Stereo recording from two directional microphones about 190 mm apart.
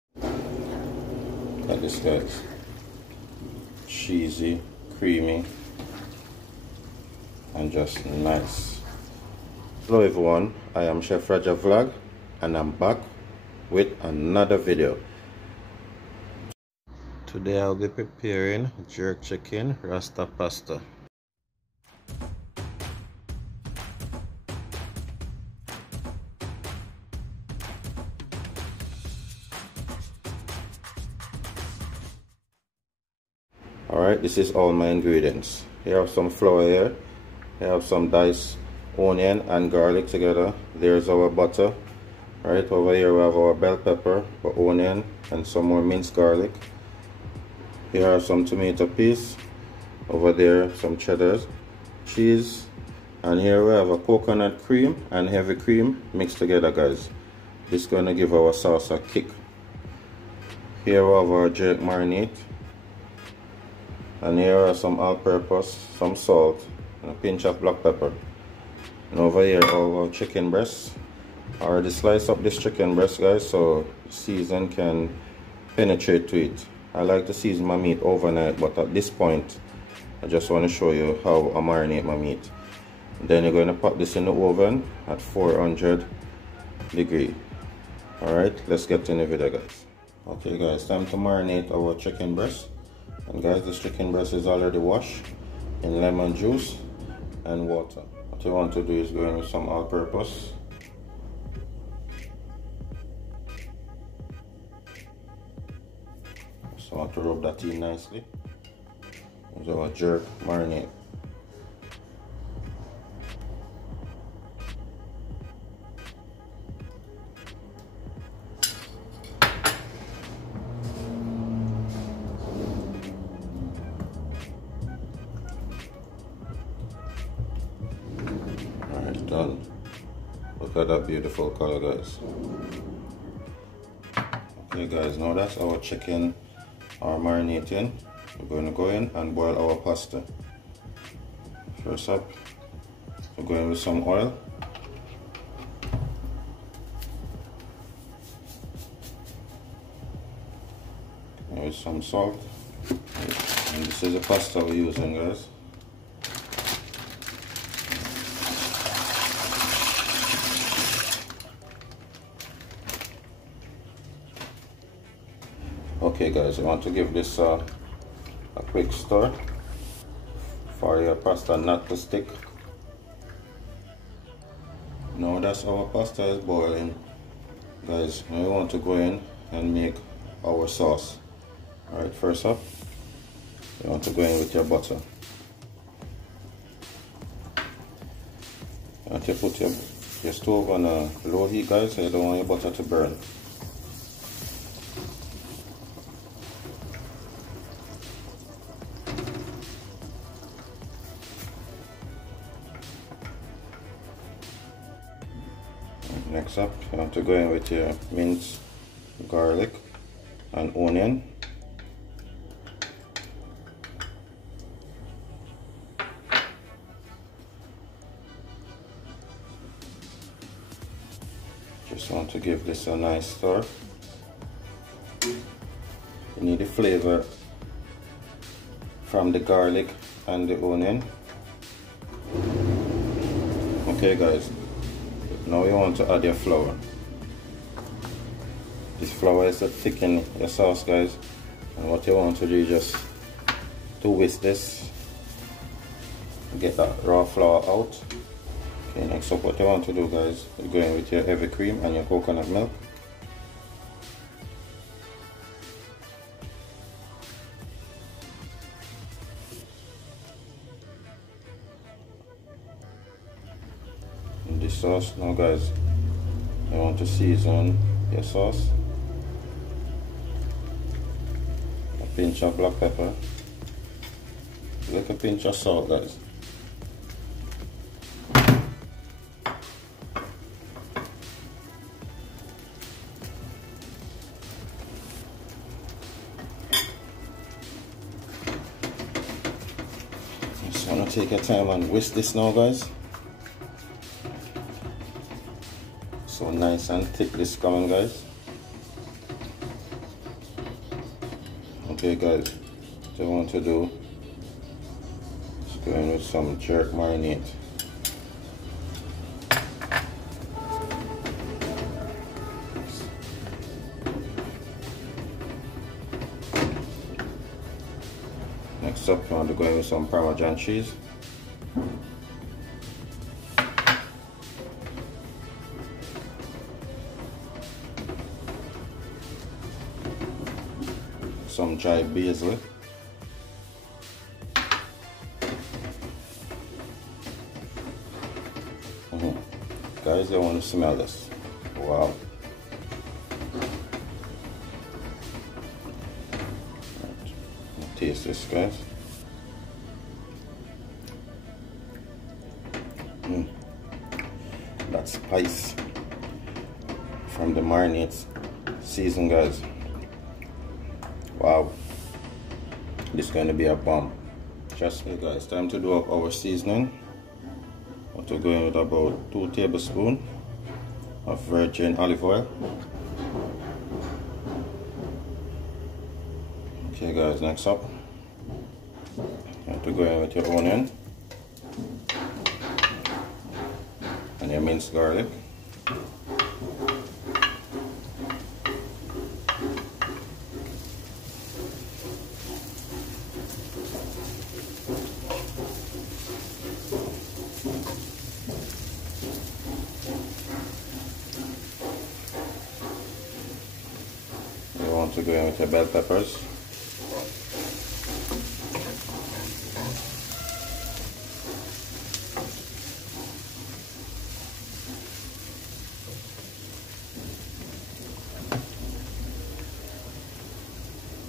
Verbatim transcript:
I just got cheesy, creamy, and just nice. Hello everyone, I am Chef Raja Vlog and I'm back with another video. Today I'll be preparing jerk chicken rasta pasta. Alright, this is all my ingredients. Here I have some flour here. I have some diced onion and garlic together. There's our butter. Right over here we have our bell pepper, our onion, and some more minced garlic. Here are some tomato paste. Over there some cheddar cheese. And here we have a coconut cream and heavy cream mixed together, guys. This is going to give our sauce a kick. Here we have our jerk marinade. And here are some all-purpose, some salt, and a pinch of black pepper. And over here all our chicken breasts. I already sliced up this chicken breast, guys, so season can penetrate to it. I like to season my meat overnight, but at this point I just want to show you how I marinate my meat. Then you're going to pop this in the oven at four hundred degrees. Alright, let's get in the video, guys. Okay guys, time to marinate our chicken breast. And guys, this chicken breast is already washed in lemon juice and water. What you want to do is go in with some all-purpose. So I want to rub that in nicely. There's our jerk marinade. Done. Look at that beautiful color, guys. Okay guys, now that's our chicken are marinating. We're going to go in and boil our pasta. First up, we're going with some oil. And with some salt. And this is the pasta we're using, guys. Okay guys, I want to give this uh, a quick stir for your pasta not to stick. Now that's our pasta is boiling, guys. Now we want to go in and make our sauce. Alright, first up, you want to go in with your butter. You want to put your, your stove on a low heat, guys, so you don't want your butter to burn. Next up, you want to go in with your minced garlic and onion. Just want to give this a nice stir. You need the flavor from the garlic and the onion. Okay guys, now you want to add your flour. This flour is to thicken your sauce, guys, and what you want to do is just to whisk this, get that raw flour out. Okay, next up what you want to do, guys, is go in with your heavy cream and your coconut milk. And this sauce, now guys, you want to season your sauce. A pinch of black pepper, like a pinch of salt, guys. Just want to take your time and whisk this now, guys. So nice and thick this coming, guys. Okay guys, what I want to do is go in with some jerk marinade. Next up, I want to go in with some Parmesan cheese. Some dry basil, mm-hmm. Guys, you want to smell this. Wow. Right. Taste this, guys. Mm. That spice from the marinades season, guys. Wow, this is going to be a bomb. Trust me, guys. Time to do up our seasoning. I want to go in with about two tablespoons of virgin olive oil. Okay guys, next up, you have to go in with your onion and your minced garlic. To go in with your bell peppers.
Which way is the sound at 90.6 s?
40° left (ahead or behind).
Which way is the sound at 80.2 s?
5° right (ahead or behind).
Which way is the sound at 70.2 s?
5° right (ahead or behind).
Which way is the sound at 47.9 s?
15° right (ahead or behind).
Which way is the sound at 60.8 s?
10° right (ahead or behind).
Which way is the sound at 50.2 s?
10° right (ahead or behind).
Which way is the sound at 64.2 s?
15° right (ahead or behind).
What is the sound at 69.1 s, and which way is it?
Speech, 5° right (ahead or behind).